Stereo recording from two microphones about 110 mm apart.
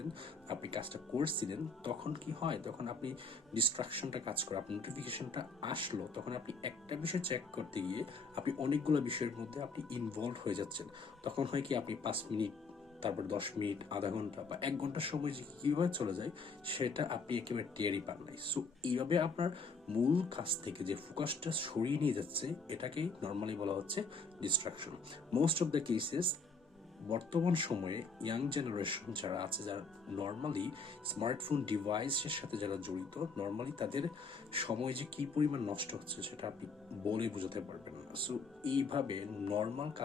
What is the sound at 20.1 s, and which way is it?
Speech, 50° right (ahead or behind).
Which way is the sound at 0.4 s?
50° right (ahead or behind).